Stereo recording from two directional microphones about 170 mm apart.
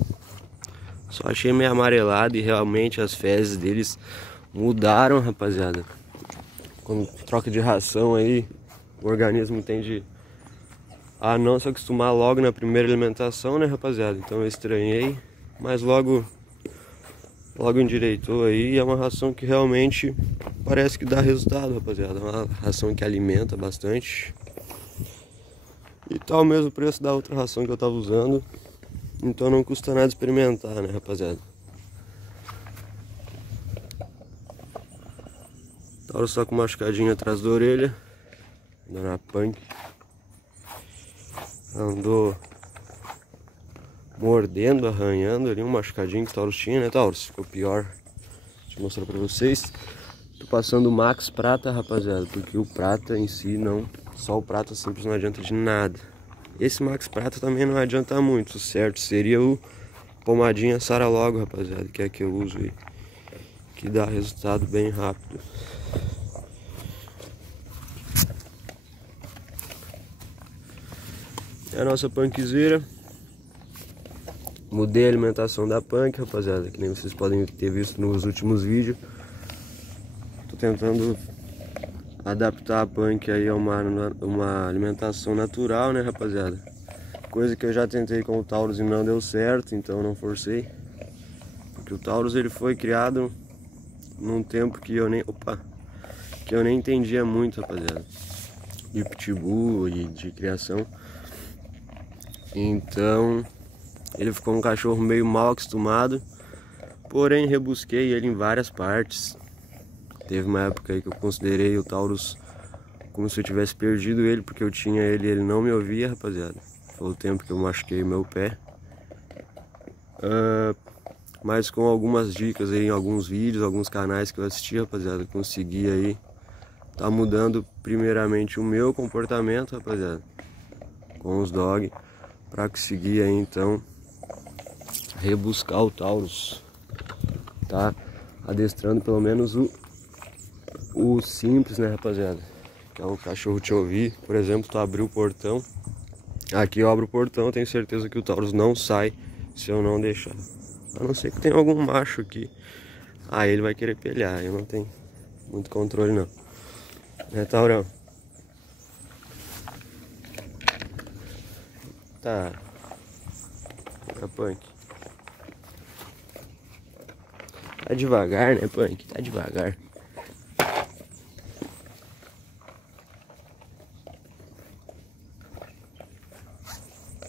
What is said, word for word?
Só achei meio amarelado e realmente as fezes deles mudaram, rapaziada. Quando troca de ração aí, o organismo tende a não se acostumar logo na primeira alimentação, né, rapaziada? Então eu estranhei, mas logo, logo endireitou aí. É uma ração que realmente parece que dá resultado, rapaziada. É uma ração que alimenta bastante. E tá o mesmo preço da outra ração que eu tava usando. Então não custa nada experimentar, né, rapaziada? Tauro só com machucadinho atrás da orelha. Andando na punk. Andou mordendo, arranhando ali um machucadinho que o Taurus tinha, né, Taurus? Ficou pior. Deixa eu mostrar pra vocês. Tô passando o Max Prata, rapaziada, porque o Prata em si não... Só o Prata simples não adianta de nada. Esse Max Prata também não adianta muito, certo? Seria o pomadinha Sara Logo, rapaziada, que é que eu uso aí, que dá resultado bem rápido. É a nossa punkzeira. Mudei a alimentação da punk, rapaziada, que nem vocês podem ter visto nos últimos vídeos. Tô tentando adaptar a punk aí a uma, uma alimentação natural, né, rapaziada? Coisa que eu já tentei com o Taurus e não deu certo, então não forcei. Porque o Taurus ele foi criado num tempo que eu nem, opa, que eu nem entendia muito, rapaziada, de pitbull e de criação. Então ele ficou um cachorro meio mal acostumado. Porém rebusquei ele em várias partes. Teve uma época aí que eu considerei o Taurus como se eu tivesse perdido ele, porque eu tinha ele e ele não me ouvia, rapaziada. Foi o tempo que eu machuquei o meu pé. Uh, mas com algumas dicas aí em alguns vídeos, alguns canais que eu assisti, rapaziada, consegui aí tá mudando primeiramente o meu comportamento, rapaziada, com os dog, para conseguir aí então rebuscar o Taurus, tá? Adestrando pelo menos o o simples, né, rapaziada, que é o cachorro te ouvir. Por exemplo, tu abriu o portão, aqui eu abro o portão, tenho certeza que o Taurus não sai se eu não deixar, a não ser que tenha algum macho aqui, aí ele vai querer pelhar, eu não tenho muito controle não, né, Taurão? Tá, a punk tá devagar, né, punk? Tá devagar.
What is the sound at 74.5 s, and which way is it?
Speech, 10° left (ahead or behind).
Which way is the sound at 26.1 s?
Centre (ahead or behind).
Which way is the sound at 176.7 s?
20° left (ahead or behind).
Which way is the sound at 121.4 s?
5° left (ahead or behind).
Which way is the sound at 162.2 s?
10° left (ahead or behind).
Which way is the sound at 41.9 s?
10° right (ahead or behind).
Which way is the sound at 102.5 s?
5° right (ahead or behind).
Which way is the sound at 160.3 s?
10° left (ahead or behind).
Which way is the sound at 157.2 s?
10° left (ahead or behind).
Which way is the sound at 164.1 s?
5° left (ahead or behind).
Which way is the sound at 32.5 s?
5° left (ahead or behind).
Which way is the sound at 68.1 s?
20° left (ahead or behind).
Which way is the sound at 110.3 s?
10° left (ahead or behind).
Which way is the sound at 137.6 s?
25° left (ahead or behind).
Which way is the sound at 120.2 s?
5° right (ahead or behind).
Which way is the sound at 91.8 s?
5° right (ahead or behind).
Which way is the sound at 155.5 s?
Centre (ahead or behind).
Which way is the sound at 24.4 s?
5° left (ahead or behind).